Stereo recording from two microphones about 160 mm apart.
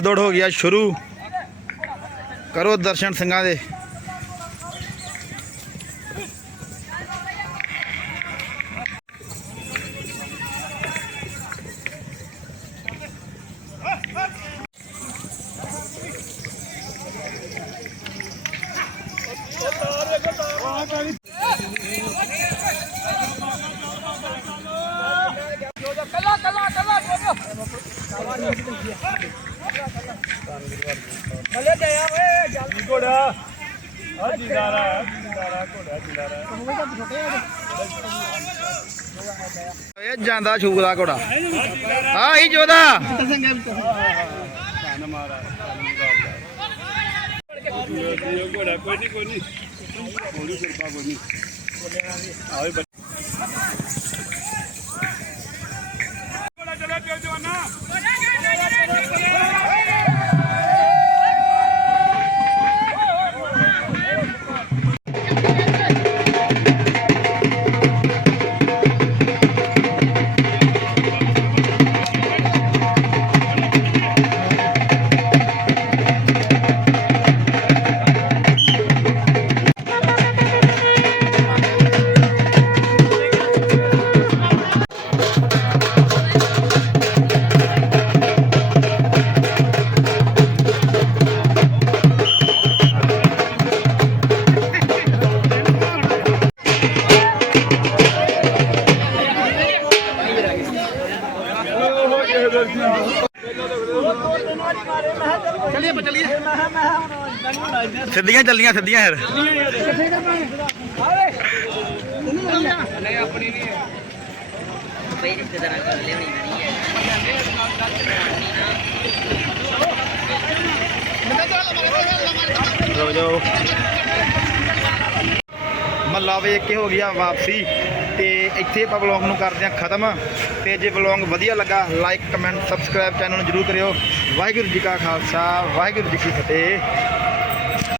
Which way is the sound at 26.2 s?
30° left (ahead or behind).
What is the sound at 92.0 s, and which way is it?
Music, 10° right (ahead or behind).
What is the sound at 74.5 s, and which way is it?
Music, 70° left (ahead or behind).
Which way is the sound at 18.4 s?
45° left (ahead or behind).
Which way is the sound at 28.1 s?
25° left (ahead or behind).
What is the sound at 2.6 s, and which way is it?
Speech, 5° left (ahead or behind).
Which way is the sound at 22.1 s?
55° right (ahead or behind).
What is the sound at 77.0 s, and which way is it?
Music, 80° left.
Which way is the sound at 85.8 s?
15° right (ahead or behind).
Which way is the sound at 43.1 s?
45° right (ahead or behind).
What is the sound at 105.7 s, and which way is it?
Chatter, 10° right (ahead or behind).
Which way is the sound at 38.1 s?
60° left (ahead or behind).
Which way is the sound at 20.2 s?
25° right (ahead or behind).